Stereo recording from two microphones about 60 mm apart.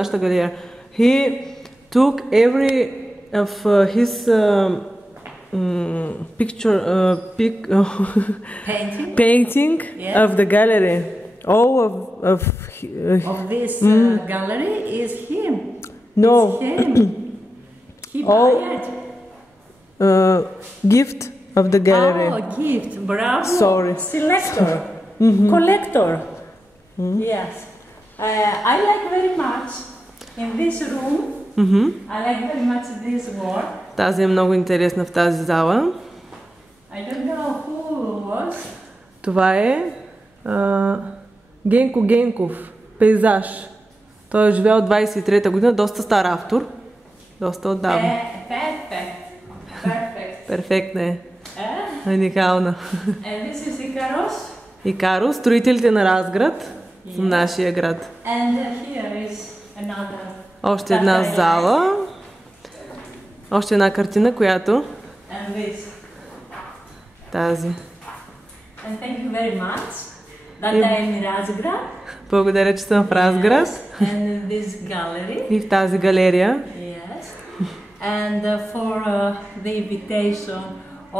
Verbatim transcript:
He took every of uh, his um, um, picture, uh, pic, uh, painting, painting yeah. of the gallery. All of of, uh, of this uh, mm. gallery is him. No, it's him. He all uh, gift of the gallery. Oh, gift! Bravo. Sorry. Selector, mm-hmm. collector. Mm-hmm. Yes, uh, I like very much. In this room, mm-hmm. I like very much this wall. Тази е много интересна в тази зала. I don't know who was. Това е uh, Генко Генков, пейзаж. Той е живял двайсет и трета година, доста стар автор. Доста отдавна. Перфект. Перфект. Перфектна е. Уникална. And this is Икарос. Икарос, строителите на Разград, yeah. в нашия град. And here is още една зала, още една картина, която тази. Благодаря, че съм в Разград и в тази галерия.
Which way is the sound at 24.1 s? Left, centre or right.
Left.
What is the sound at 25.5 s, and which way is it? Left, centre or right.
A woman's voice, left.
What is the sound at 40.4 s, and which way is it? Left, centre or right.
A woman's voice, right.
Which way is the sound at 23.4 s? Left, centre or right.
Left.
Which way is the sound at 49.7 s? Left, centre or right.
Centre.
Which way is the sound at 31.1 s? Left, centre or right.
Centre.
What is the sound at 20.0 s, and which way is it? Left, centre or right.
Speech, left.